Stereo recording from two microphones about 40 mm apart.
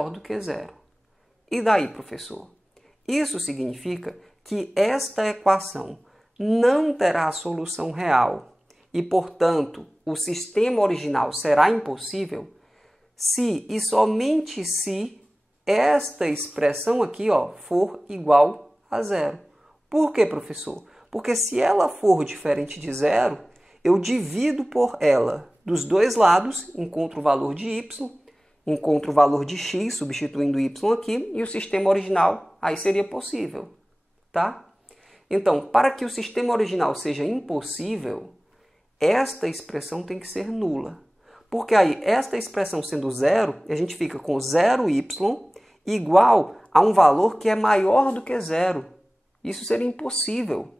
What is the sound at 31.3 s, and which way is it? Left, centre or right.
Speech, left.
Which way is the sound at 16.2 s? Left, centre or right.
Centre.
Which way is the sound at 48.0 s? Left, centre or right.
Left.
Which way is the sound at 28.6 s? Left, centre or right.
Centre.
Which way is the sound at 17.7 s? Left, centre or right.
Centre.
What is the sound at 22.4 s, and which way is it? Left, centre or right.
Speech, right.